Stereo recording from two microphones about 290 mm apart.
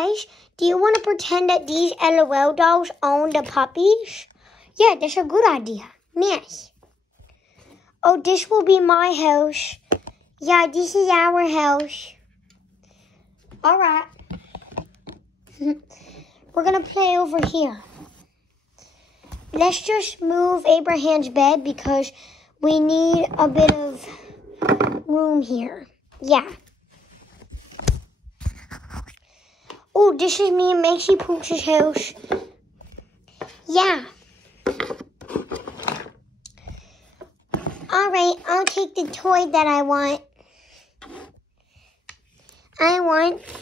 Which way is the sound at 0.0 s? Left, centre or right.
Centre.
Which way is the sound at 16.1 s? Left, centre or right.
Centre.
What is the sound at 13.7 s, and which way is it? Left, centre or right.
A child's voice, centre.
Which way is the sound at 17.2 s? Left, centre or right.
Centre.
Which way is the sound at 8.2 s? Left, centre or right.
Centre.